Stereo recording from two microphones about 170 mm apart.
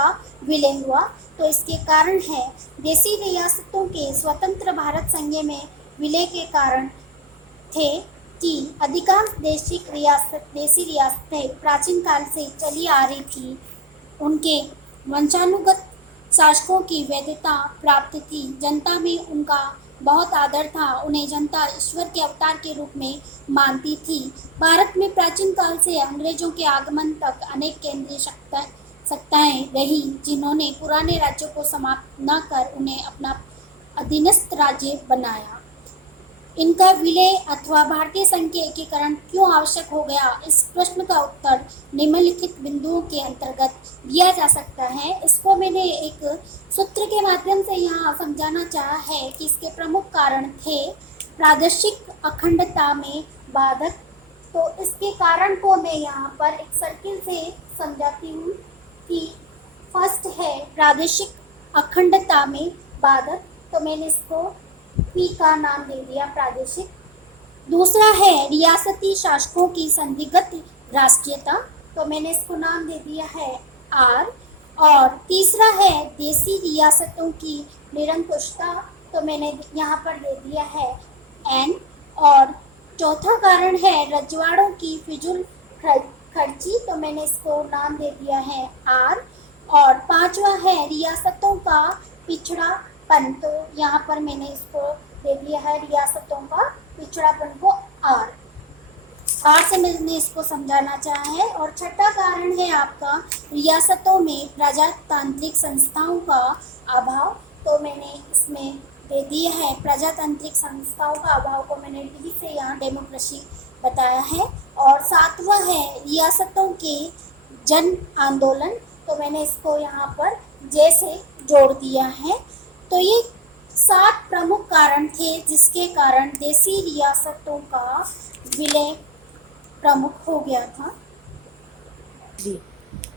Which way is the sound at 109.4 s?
40° right (ahead or behind).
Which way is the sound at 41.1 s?
45° right (ahead or behind).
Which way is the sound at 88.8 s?
45° right (ahead or behind).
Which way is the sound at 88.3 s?
45° right (ahead or behind).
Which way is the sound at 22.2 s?
45° right (ahead or behind).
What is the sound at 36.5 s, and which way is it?
A woman's voice, 45° right (ahead or behind).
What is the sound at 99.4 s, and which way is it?
A child's voice, 40° right (ahead or behind).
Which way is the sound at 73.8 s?
45° right (ahead or behind).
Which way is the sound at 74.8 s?
45° right (ahead or behind).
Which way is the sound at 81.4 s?
45° right (ahead or behind).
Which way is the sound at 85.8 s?
40° right (ahead or behind).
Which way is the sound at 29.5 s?
45° right (ahead or behind).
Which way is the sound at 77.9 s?
40° right (ahead or behind).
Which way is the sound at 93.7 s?
35° right (ahead or behind).